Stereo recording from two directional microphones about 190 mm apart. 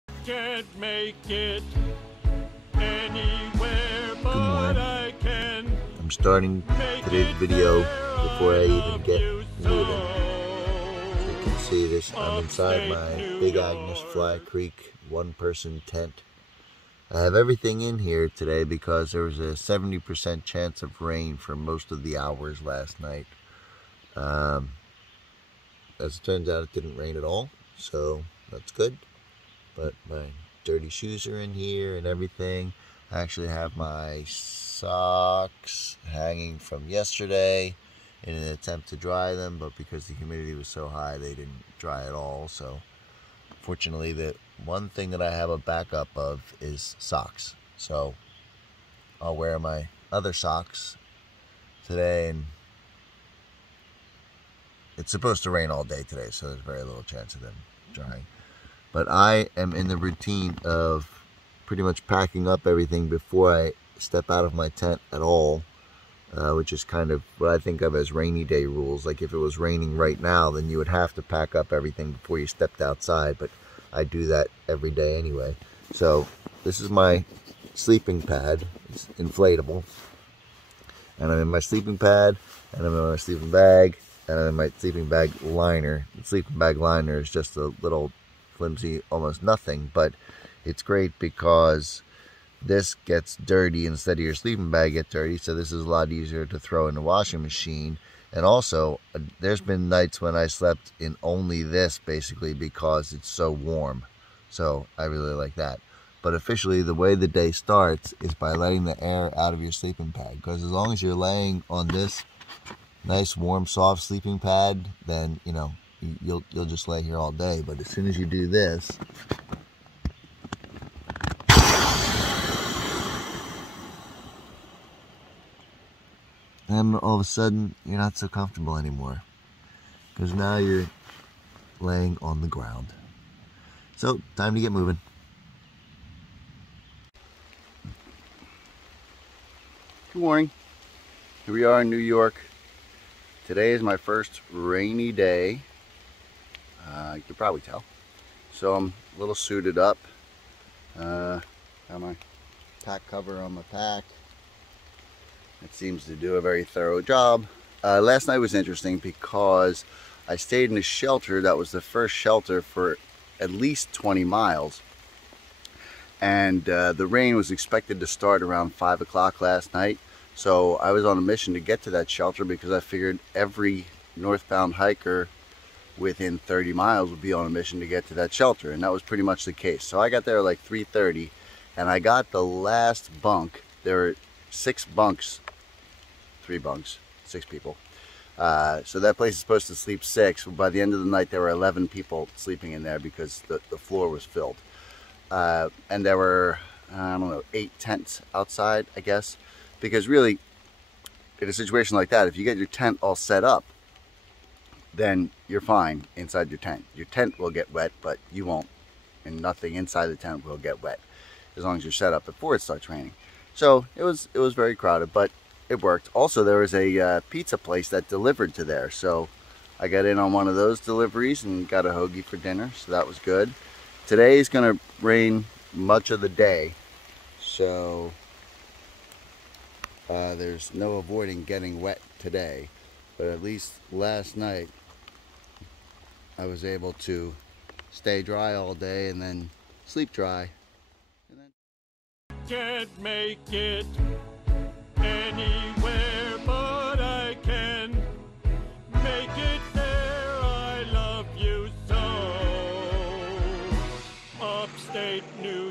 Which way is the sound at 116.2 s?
20° left (ahead or behind).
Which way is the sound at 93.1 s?
Centre (ahead or behind).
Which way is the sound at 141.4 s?
5° right (ahead or behind).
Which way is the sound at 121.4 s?
Centre (ahead or behind).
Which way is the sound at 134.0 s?
15° left (ahead or behind).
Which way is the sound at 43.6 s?
30° left (ahead or behind).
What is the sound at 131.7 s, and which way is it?
Speech, 15° left (ahead or behind).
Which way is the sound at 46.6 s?
20° left (ahead or behind).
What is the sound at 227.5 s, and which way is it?
Speech, 30° left (ahead or behind).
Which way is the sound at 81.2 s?
20° right (ahead or behind).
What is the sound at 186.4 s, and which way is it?
Speech, centre (ahead or behind).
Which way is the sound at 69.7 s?
15° right (ahead or behind).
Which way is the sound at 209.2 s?
5° left (ahead or behind).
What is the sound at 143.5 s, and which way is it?
Speech, 5° right (ahead or behind).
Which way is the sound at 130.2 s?
10° left (ahead or behind).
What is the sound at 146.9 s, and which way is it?
Speech, 5° right (ahead or behind).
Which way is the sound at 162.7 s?
5° left (ahead or behind).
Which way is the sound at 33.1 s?
5° left (ahead or behind).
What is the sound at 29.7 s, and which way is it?
Speech, 35° right (ahead or behind).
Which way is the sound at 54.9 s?
15° left (ahead or behind).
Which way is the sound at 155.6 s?
5° left (ahead or behind).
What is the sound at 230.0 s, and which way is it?
Speech, 40° left (ahead or behind).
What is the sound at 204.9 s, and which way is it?
Speech, 5° left (ahead or behind).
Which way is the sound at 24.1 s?
10° right (ahead or behind).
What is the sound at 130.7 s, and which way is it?
Speech, centre (ahead or behind).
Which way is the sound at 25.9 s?
25° right (ahead or behind).